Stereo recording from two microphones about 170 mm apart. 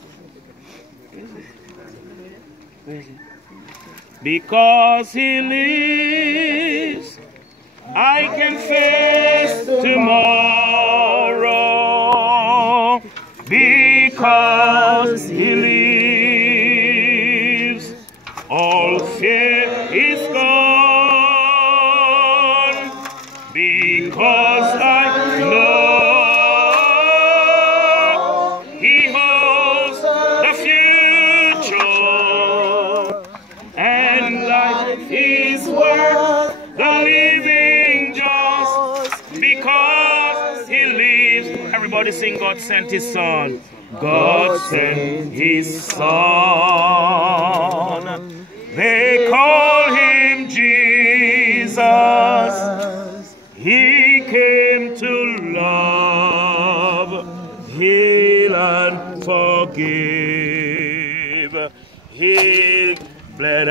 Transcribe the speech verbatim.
Because he lives, I can face tomorrow. Because he lives, all fear is gone. Because I know he holds the future, and life is worth the living just because he lives. Everybody sing, God sent his son. God sent his son. They call him Jesus. He came to love, heal and forgive. He bled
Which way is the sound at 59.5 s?
45° right (ahead or behind).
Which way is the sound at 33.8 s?
50° right (ahead or behind).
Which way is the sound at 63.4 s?
25° right (ahead or behind).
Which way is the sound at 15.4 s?
30° right (ahead or behind).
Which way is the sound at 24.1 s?
45° right (ahead or behind).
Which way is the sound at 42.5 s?
50° right (ahead or behind).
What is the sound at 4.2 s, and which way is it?
Male singing, 50° right (ahead or behind).